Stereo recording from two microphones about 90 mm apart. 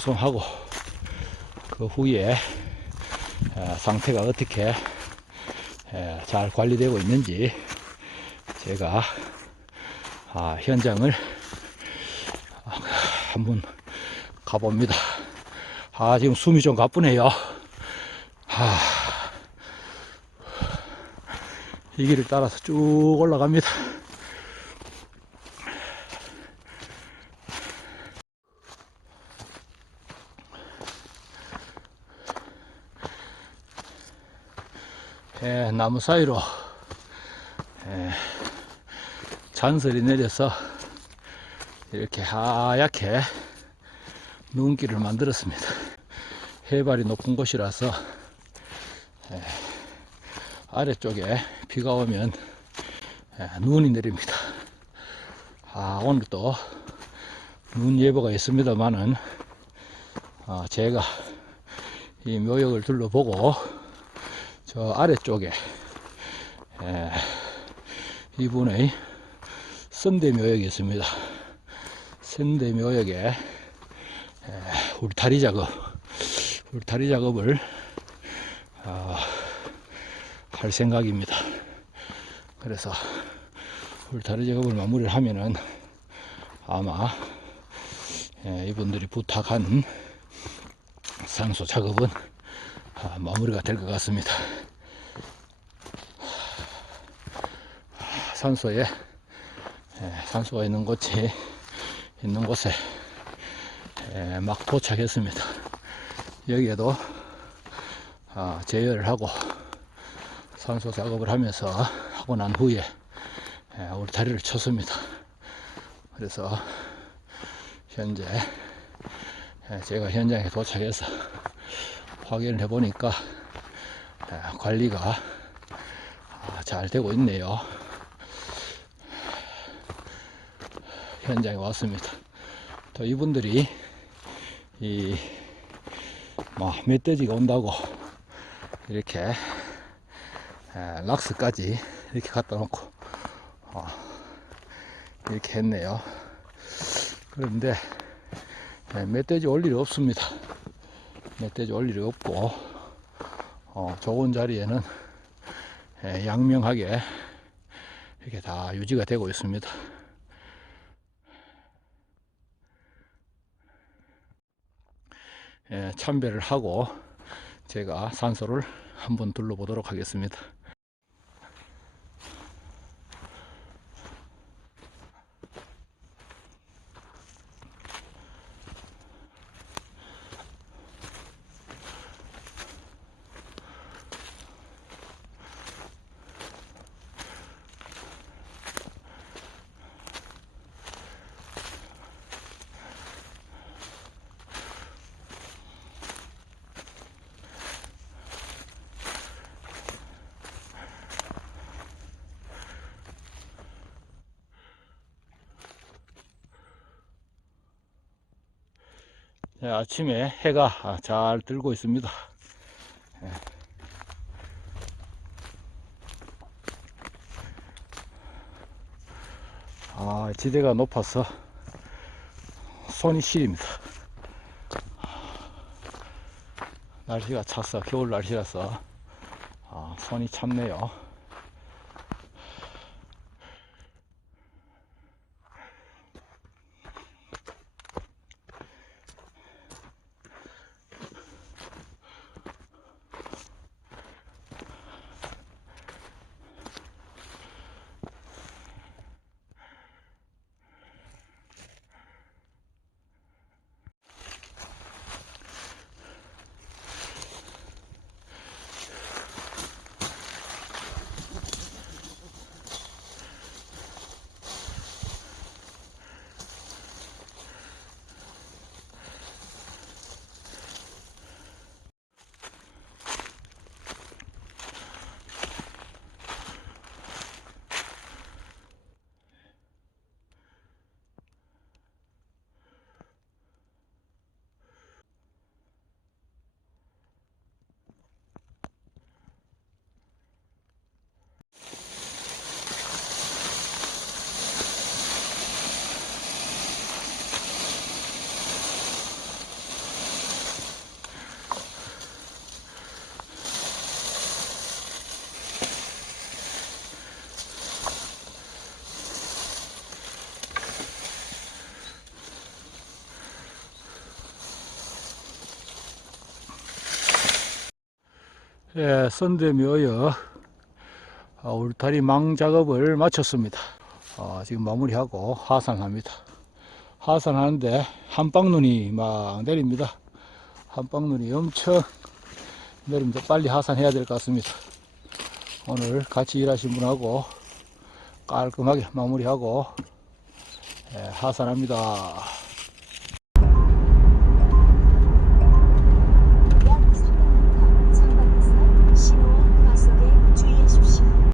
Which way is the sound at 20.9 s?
30° right (ahead or behind).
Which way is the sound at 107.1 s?
20° right (ahead or behind).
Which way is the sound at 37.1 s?
55° right (ahead or behind).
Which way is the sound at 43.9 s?
30° right (ahead or behind).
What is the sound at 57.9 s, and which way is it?
Speech, 90° right.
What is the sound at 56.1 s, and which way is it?
Speech, 65° right (ahead or behind).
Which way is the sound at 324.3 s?
25° right (ahead or behind).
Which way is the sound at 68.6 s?
80° right.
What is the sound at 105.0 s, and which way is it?
Speech, 90° right.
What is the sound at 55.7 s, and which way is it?
Speech, 45° right (ahead or behind).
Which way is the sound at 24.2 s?
15° right (ahead or behind).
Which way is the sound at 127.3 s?
75° right (ahead or behind).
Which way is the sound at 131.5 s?
85° right.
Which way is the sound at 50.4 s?
55° right (ahead or behind).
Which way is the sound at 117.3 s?
55° right (ahead or behind).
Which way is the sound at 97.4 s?
45° right (ahead or behind).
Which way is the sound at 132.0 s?
90° right.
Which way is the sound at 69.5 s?
90° right.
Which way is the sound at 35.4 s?
55° right (ahead or behind).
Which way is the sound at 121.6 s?
90° right.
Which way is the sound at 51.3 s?
60° right (ahead or behind).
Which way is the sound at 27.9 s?
35° right (ahead or behind).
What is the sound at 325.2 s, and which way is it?
Speech, 40° right (ahead or behind).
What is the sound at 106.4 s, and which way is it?
Speech, 45° right (ahead or behind).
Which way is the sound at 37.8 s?
25° right (ahead or behind).